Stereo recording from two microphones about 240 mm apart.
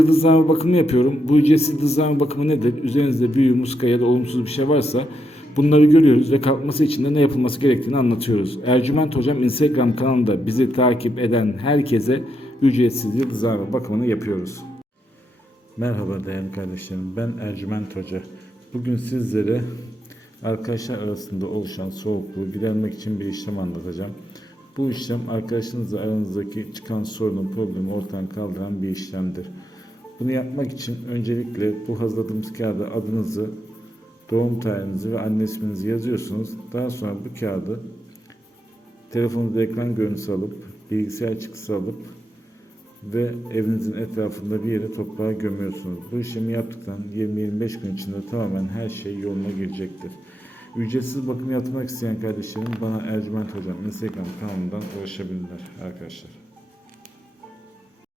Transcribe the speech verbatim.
Yıldızlama bakımı yapıyorum. Bu ücretsiz yıldızlama bakımı nedir? Üzerinizde büyü, muska ya da olumsuz bir şey varsa bunları görüyoruz ve kalkması için de ne yapılması gerektiğini anlatıyoruz. Ercüment Hocam Instagram kanalında bizi takip eden herkese ücretsiz yıldızlama bakımını yapıyoruz. Merhaba değerli kardeşlerim, ben Ercüment Hoca. Bugün sizlere arkadaşlar arasında oluşan soğukluğu gidermek için bir işlem anlatacağım. Bu işlem arkadaşınızla aranızdaki çıkan sorunun, problemi ortadan kaldıran bir işlemdir. Bunu yapmak için öncelikle bu hazırladığımız kağıda adınızı, doğum tarihinizi ve anne isminizi yazıyorsunuz. Daha sonra bu kağıdı telefonunuzda ekran görüntüsü alıp, bilgisayar çıktısı alıp ve evinizin etrafında bir yere toprağa gömüyorsunuz. Bu işlemi yaptıktan yirmi yirmi beş gün içinde tamamen her şey yoluna girecektir. Ücretsiz bakım yapmak isteyen kardeşlerim bana Ercüment Hocam Instagram kanalından ulaşabilirler arkadaşlar.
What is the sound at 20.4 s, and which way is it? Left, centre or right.
A man's voice, centre.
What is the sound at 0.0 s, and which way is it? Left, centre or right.
A man's voice, left.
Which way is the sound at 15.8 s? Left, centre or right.
Centre.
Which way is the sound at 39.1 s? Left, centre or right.
Centre.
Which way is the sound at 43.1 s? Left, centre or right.
Centre.